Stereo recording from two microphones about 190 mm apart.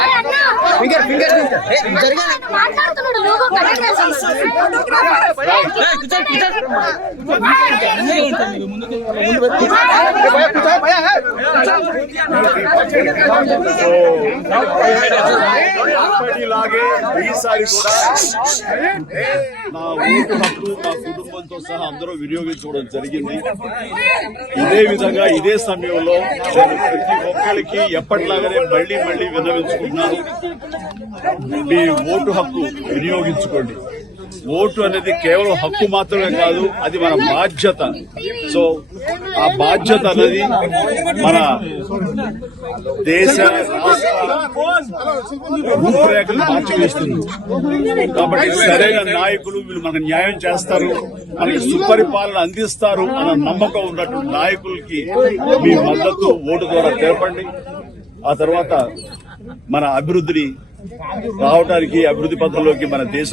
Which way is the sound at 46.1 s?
Centre (ahead or behind).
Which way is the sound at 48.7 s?
Centre (ahead or behind).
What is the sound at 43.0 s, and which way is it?
A man's voice, centre (ahead or behind).